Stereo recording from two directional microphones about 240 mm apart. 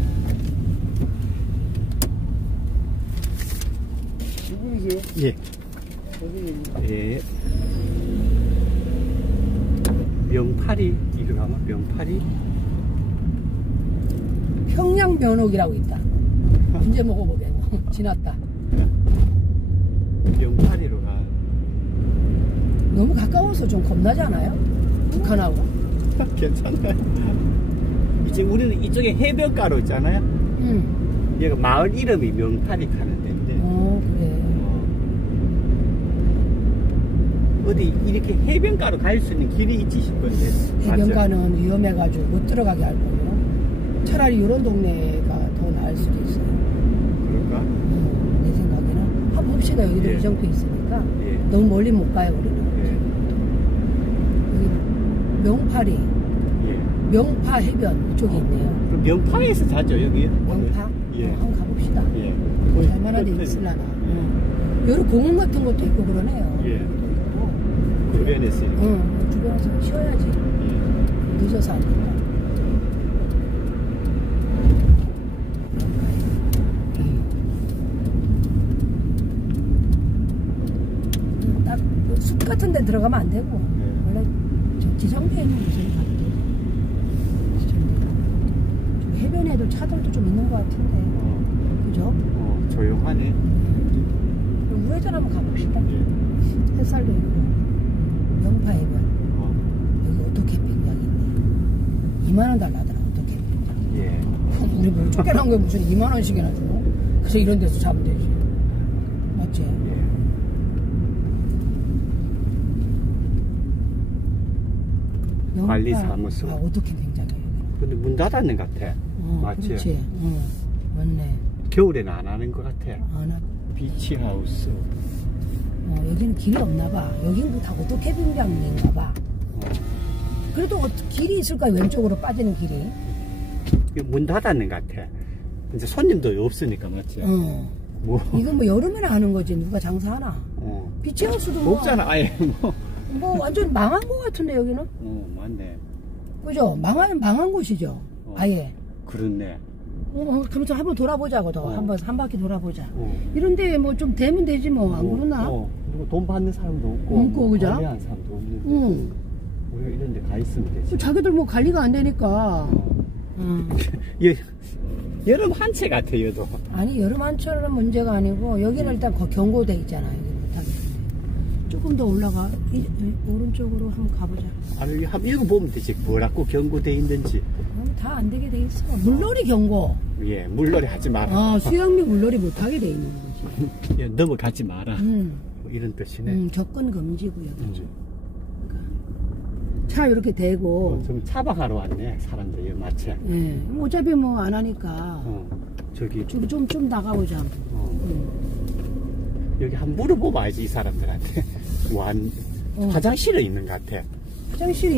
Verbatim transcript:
이분이세요? 예. 선생님. 예. 명파리, 이거 아마 명파리? 평양 면옥이라고 있다. 언제 먹어보겠노? 지났다. 명파리로 가. 너무 가까워서 좀 겁나지 않아요? 북한하고? 괜찮아요. 이제 우리는 이쪽에 해변가로 있잖아요. 응. 얘가 마을 이름이 명파리 가는 데인데. 어, 그래. 어. 어디 이렇게 해변가로 갈 수 있는 길이 있지 싶은데. 해변가는 맞죠? 위험해가지고 못 들어가게 할 거예요. 차라리 이런 동네가 더 나을 수도 있어요. 그럴까? 어, 내 생각에는. 한번 봅시다. 여기도 예. 이정표 있으니까. 예. 너무 멀리 못 가요, 우리는. 명파리, 예. 명파 해변 이쪽에 있네요. 그럼 명파에서 자죠 여기? 명파? 예. 어, 한번 가봅시다. 예. 얼마나 돼 있을라나. 예. 어. 여러 공원 같은 것도 있고 그러네요. 예. 주변에서. 응, 주변에서 쉬어야지. 예. 늦어서 안 된다. 음. 딱 숲 같은 데 들어가면 안 되고. 예. 원래 지정표에 있는 곳에 가면 되죠. 지정표. 해변에도 차들도 좀 있는 것 같은데. 어. 그죠? 어, 조용하네. 음. 우회전 한번 가봅시다. 예. 햇살도 있고. 명파 해변. 어. 여기 오토캠핑장이 있네. 이만 원 달라더라, 오토캠핑장. 예. 우리 뭐 쫓겨난 거에 무슨 이만 원씩이나 줘? 그래서 이런 데서 자면 되지. 맞지? 예. 관리사무소. 아, 오토캠핑장이에요. 근데 문 닫았는 것 같아. 어, 맞지? 그렇지. 어, 맞네. 겨울에는 안 하는 것 같아. 안 하... 비치하우스. 어, 여기는 길이 없나 봐. 여기는 다 오토캠핑장인가 봐. 어. 그래도 길이 있을까? 왼쪽으로 빠지는 길이. 문 닫았는 것 같아. 이제 손님도 없으니까, 맞지? 어. 뭐. 이건 뭐 여름에나 하는 거지. 누가 장사하나? 어. 비치하우스도 뭐. 없잖아, 아예. 뭐. 뭐 완전 망한 거 같은데 여기는? 어, 맞네. 그죠? 망한 망한 곳이죠. 어, 아예. 그렇네. 어, 그러면서 한번 돌아보자고 더. 어. 한번 한 바퀴 돌아보자. 어. 이런데 뭐 좀 되면 되지 뭐. 안 어, 그러나? 어. 그리고 돈 받는 사람도 없고. 없고 그죠? 관리하는 사람도 없는데. 응. 우리가 이런 데 가 있으면 되지. 자기들 뭐 관리가 안 되니까. 어. 응. 예. 여름 한채 같아 얘도. 아니 여름 한채는 문제가 아니고 여기는 음. 일단 경고돼 있잖아요. 조금 더 올라가, 이, 오른쪽으로 한번 가보자. 아니, 한번 읽어보면 되지. 뭐라고 경고돼 있는지. 어, 다 안 되게 돼 있어. 물놀이 경고. 예, 물놀이 하지 마라. 어, 수영비 물놀이 못하게 돼 있는 거지. 예, 넘어가지 마라. 음. 뭐 이런 뜻이네. 음, 접근 금지구역이지. 음. 그러니까 차 이렇게 대고. 어, 좀 차박하러 왔네, 사람들이, 마치. 예, 어차피 뭐 안 하니까. 어, 저기. 좀, 좀, 좀 나가보자. 어. 음. 여기 한번 물어봐야지, 이 사람들한테. 완, 어. 화장실에 있는 것 같아. 화장실이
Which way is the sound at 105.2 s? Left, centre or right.
Centre.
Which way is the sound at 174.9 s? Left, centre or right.
Centre.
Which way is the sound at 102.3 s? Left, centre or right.
Centre.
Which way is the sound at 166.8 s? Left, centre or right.
Centre.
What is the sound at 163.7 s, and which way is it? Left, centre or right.
Speech, centre.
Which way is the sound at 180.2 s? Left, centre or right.
Centre.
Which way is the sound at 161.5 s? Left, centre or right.
Right.